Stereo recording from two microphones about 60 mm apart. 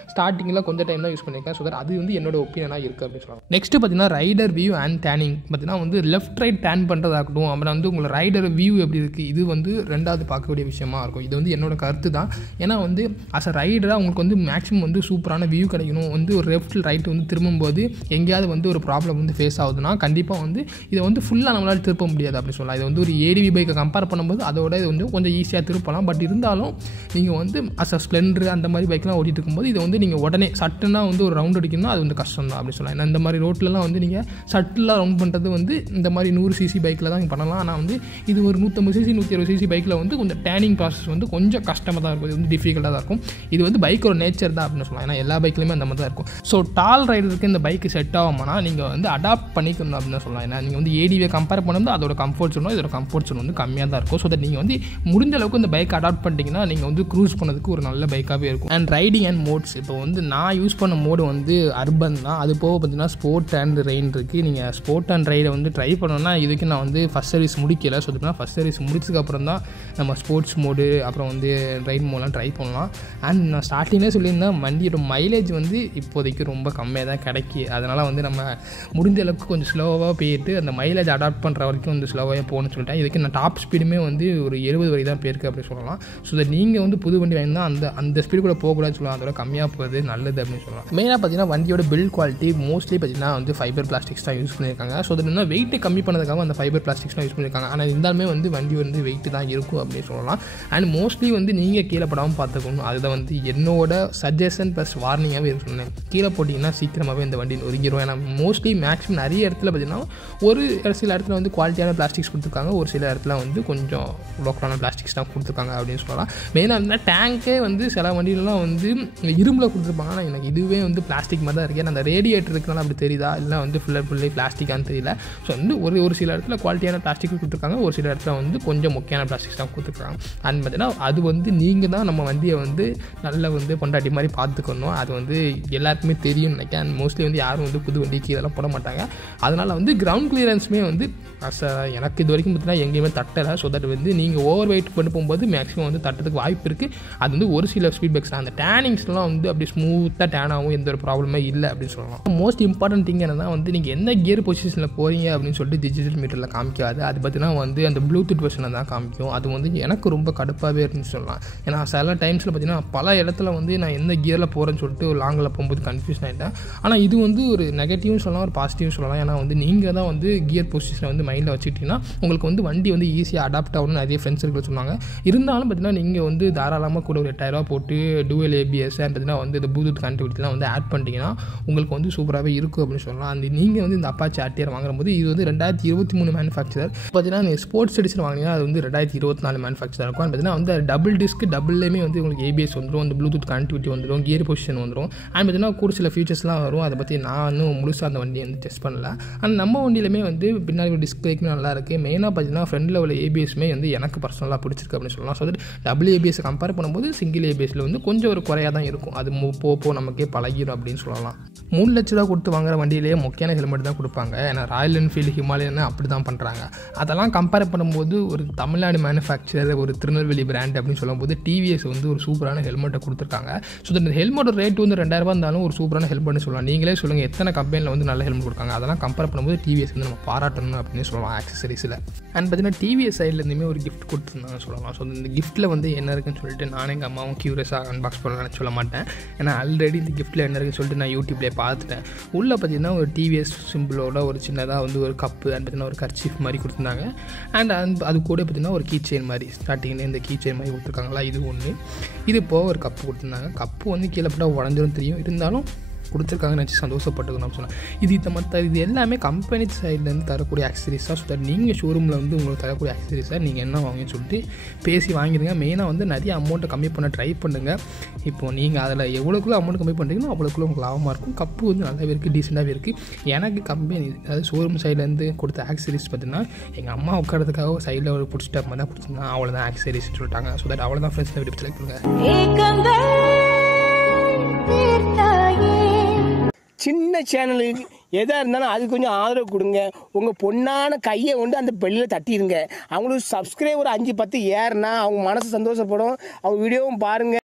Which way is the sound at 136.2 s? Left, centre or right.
Right.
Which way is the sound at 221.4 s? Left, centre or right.
Right.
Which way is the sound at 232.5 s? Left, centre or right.
Right.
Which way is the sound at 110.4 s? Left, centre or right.
Right.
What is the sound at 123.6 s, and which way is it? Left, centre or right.
Speech, right.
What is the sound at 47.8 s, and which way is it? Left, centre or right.
Speech, right.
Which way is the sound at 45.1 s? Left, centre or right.
Right.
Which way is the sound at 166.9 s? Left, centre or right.
Right.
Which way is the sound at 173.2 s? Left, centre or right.
Right.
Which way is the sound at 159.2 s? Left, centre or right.
Right.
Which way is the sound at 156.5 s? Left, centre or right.
Right.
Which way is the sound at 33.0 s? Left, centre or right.
Right.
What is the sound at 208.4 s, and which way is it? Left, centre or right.
Speech, right.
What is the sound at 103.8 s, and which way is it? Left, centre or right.
Speech, right.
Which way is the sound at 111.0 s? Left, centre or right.
Right.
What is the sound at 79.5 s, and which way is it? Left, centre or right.
Speech, right.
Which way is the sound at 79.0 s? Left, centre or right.
Right.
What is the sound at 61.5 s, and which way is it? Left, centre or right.
Speech, right.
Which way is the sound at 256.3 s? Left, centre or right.
Right.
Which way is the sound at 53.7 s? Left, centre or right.
Right.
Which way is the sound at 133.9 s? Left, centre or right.
Right.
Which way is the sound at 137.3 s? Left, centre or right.
Right.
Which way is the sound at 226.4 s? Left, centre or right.
Right.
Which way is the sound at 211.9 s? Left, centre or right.
Right.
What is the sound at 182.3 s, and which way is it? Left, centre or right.
Speech, right.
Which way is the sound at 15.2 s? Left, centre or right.
Right.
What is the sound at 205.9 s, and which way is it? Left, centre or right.
Speech, right.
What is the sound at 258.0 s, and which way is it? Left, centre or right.
Speech, right.